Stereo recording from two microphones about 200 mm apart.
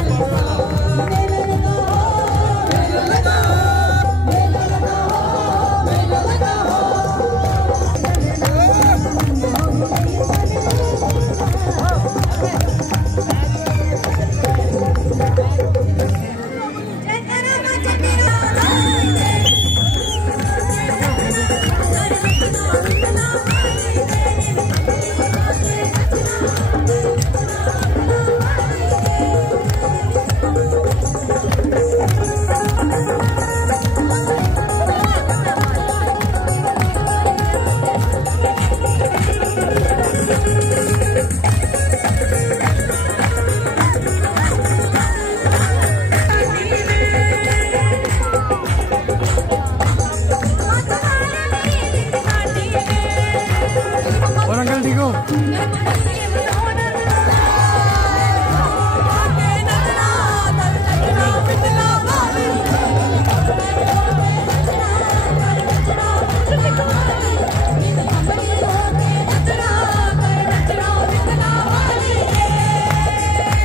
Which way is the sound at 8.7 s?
20° left (ahead or behind).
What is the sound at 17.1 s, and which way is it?
Music, 35° left (ahead or behind).